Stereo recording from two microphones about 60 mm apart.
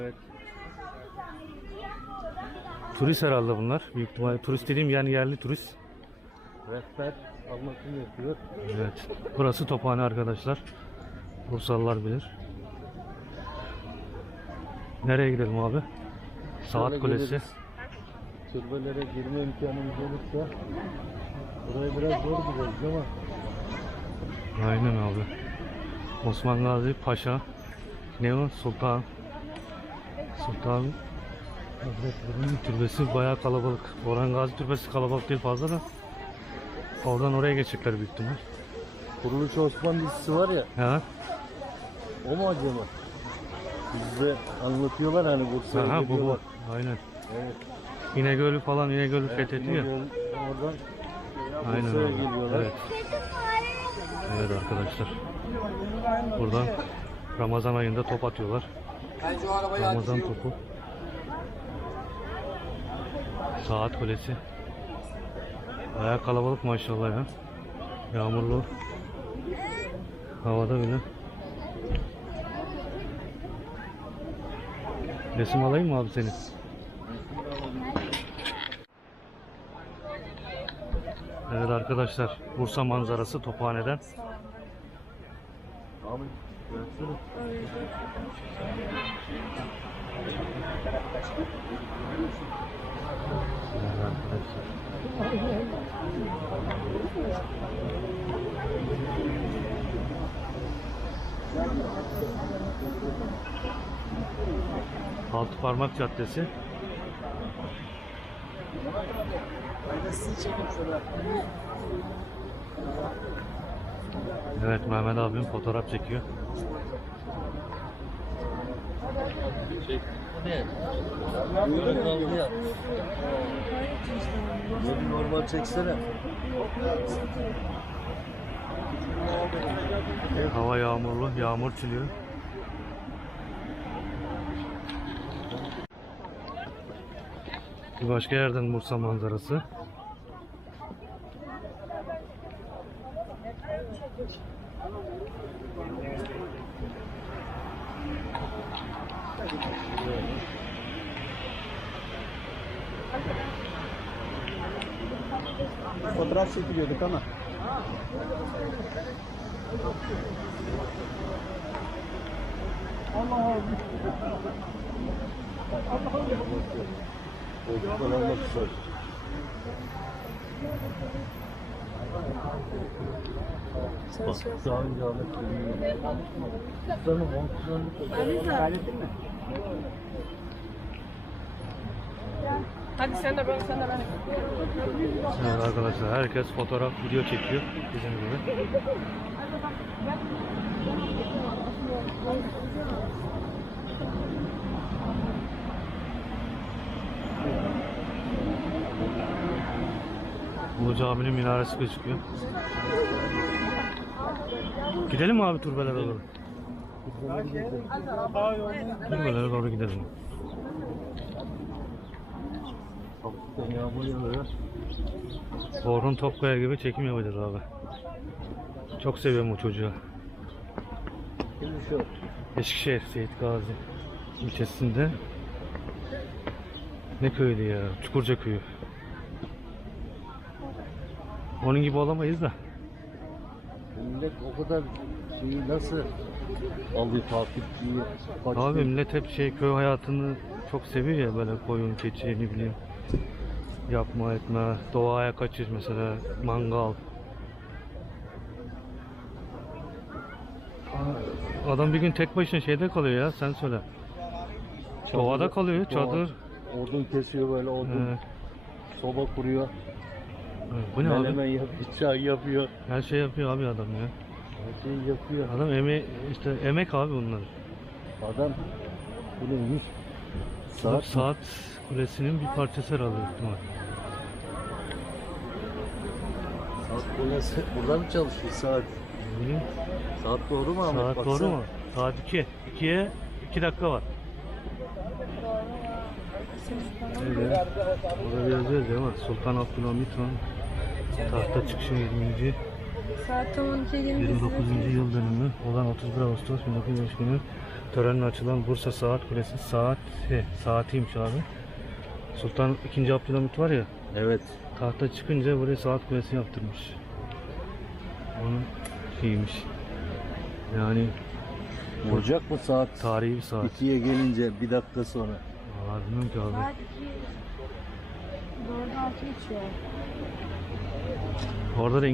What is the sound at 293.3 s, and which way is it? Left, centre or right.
Speech, left.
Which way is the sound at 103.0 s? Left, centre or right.
Left.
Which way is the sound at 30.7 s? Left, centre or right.
Right.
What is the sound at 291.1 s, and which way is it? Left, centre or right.
Speech, centre.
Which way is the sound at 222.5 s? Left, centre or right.
Centre.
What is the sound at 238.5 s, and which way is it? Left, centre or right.
Speech, centre.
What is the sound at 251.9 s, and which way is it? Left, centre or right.
Speech, centre.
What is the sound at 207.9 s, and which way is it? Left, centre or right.
Speech, left.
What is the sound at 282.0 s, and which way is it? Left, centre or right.
Speech, centre.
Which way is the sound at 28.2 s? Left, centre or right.
Right.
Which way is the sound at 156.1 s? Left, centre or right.
Left.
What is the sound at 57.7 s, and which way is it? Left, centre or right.
Speech, centre.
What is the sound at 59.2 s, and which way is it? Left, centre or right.
A man's voice, left.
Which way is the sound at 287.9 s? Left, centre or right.
Left.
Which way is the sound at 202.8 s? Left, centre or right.
Right.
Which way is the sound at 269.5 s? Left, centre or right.
Right.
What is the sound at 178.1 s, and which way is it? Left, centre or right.
Speech, right.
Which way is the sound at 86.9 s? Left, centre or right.
Left.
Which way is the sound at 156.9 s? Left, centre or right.
Left.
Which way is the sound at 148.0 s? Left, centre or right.
Left.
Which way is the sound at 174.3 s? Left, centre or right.
Left.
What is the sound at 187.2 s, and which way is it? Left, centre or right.
A man's voice, centre.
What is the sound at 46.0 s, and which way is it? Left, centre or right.
Speech, right.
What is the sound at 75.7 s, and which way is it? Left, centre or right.
Speech, right.